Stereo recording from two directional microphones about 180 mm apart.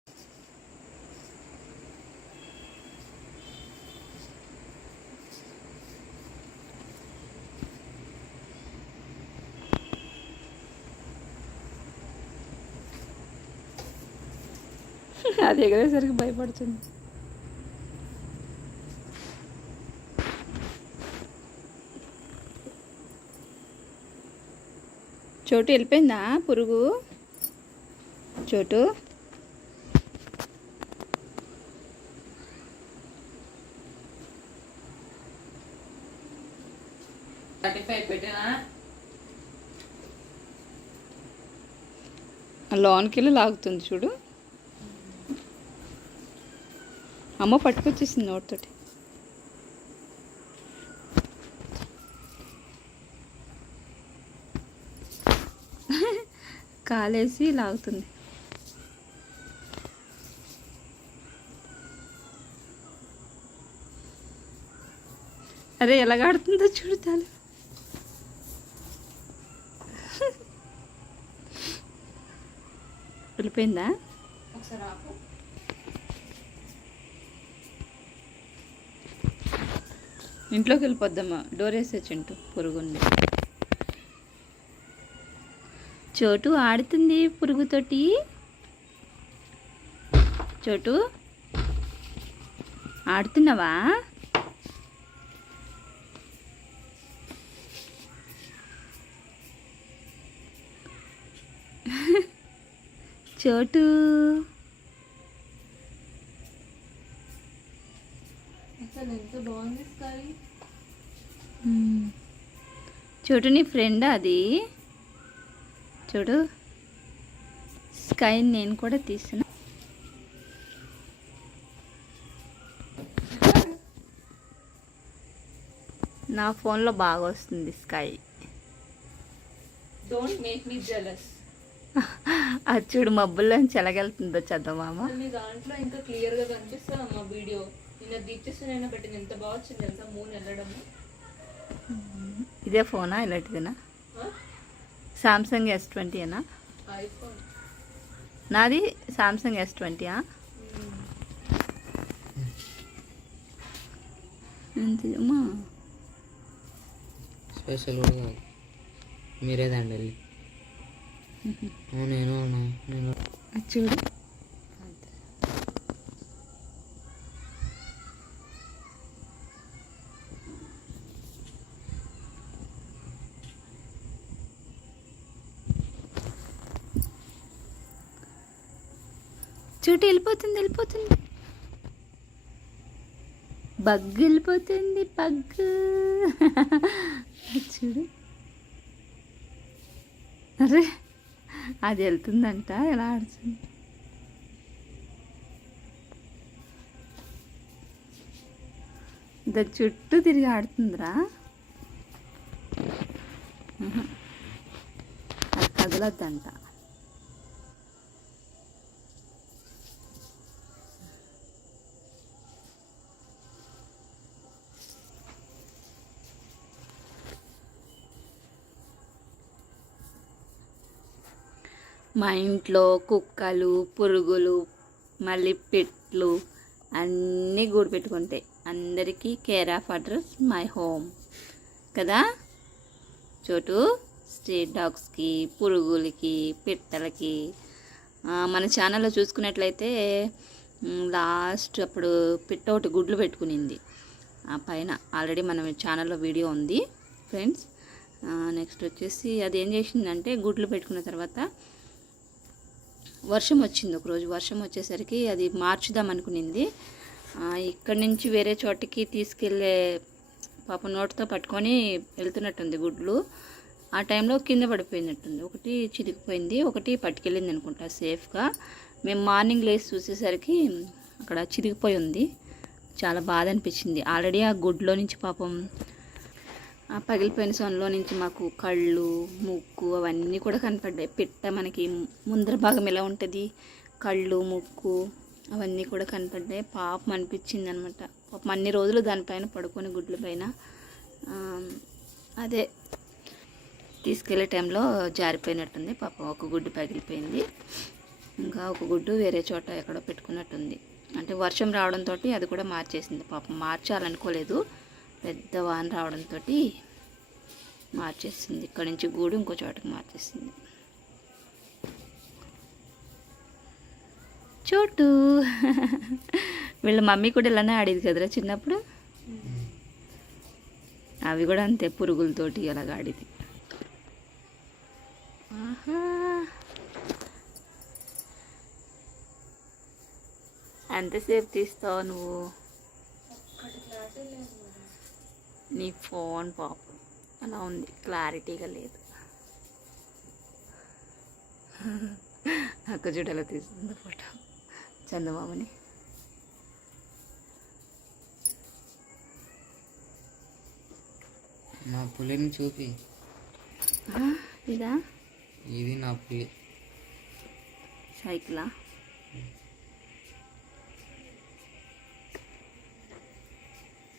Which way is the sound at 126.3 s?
10° right (ahead or behind).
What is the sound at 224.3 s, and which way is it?
Speech, 10° left (ahead or behind).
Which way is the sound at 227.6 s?
15° right (ahead or behind).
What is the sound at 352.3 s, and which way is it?
Speech, 50° right (ahead or behind).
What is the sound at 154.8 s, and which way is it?
Speech, 20° right (ahead or behind).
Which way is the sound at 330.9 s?
5° right (ahead or behind).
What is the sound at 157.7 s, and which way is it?
Speech, 50° right (ahead or behind).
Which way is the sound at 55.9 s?
Centre (ahead or behind).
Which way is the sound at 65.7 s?
Centre (ahead or behind).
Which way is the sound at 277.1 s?
Centre (ahead or behind).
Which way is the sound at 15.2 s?
5° right (ahead or behind).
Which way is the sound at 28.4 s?
5° left (ahead or behind).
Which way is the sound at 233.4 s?
5° right (ahead or behind).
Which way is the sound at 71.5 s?
5° right (ahead or behind).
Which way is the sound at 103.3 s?
5° right (ahead or behind).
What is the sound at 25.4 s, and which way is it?
Speech, centre (ahead or behind).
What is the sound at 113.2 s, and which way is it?
Speech, 5° right (ahead or behind).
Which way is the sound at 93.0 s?
5° right (ahead or behind).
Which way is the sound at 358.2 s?
10° right (ahead or behind).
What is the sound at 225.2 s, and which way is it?
Speech, 5° right (ahead or behind).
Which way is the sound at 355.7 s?
55° right (ahead or behind).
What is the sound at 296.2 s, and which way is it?
Speech, centre (ahead or behind).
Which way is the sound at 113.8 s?
5° right (ahead or behind).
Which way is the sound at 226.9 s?
15° right (ahead or behind).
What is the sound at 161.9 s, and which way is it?
Speech, 55° right (ahead or behind).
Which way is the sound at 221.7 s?
10° right (ahead or behind).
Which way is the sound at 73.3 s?
5° left (ahead or behind).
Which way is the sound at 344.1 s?
15° left (ahead or behind).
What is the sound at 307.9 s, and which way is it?
Speech, centre (ahead or behind).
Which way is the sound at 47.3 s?
Centre (ahead or behind).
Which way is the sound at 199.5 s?
10° right (ahead or behind).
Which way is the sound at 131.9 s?
10° right (ahead or behind).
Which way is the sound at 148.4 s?
10° right (ahead or behind).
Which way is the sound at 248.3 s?
Centre (ahead or behind).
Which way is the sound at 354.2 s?
Centre (ahead or behind).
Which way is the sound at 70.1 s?
5° left (ahead or behind).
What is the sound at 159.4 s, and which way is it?
Speech, 65° right (ahead or behind).